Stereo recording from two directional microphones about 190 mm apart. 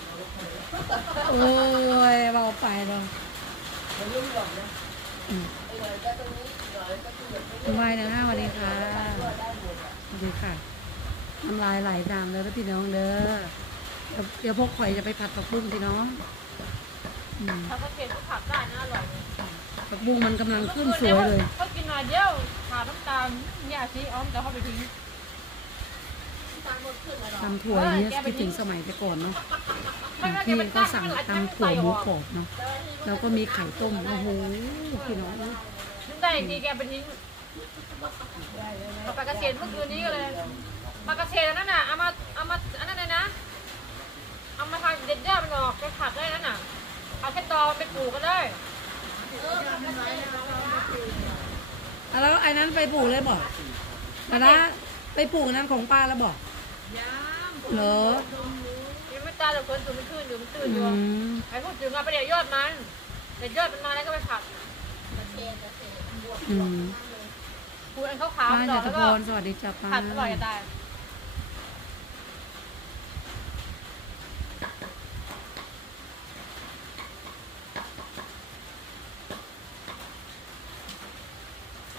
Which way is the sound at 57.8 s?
45° left (ahead or behind).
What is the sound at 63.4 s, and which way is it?
Speech, 5° left (ahead or behind).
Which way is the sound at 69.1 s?
55° left (ahead or behind).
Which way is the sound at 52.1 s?
50° left (ahead or behind).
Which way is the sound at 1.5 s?
55° left (ahead or behind).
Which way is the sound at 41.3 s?
5° left (ahead or behind).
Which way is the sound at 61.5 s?
5° left (ahead or behind).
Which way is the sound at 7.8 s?
50° left (ahead or behind).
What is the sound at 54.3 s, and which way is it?
A woman's voice, 50° left (ahead or behind).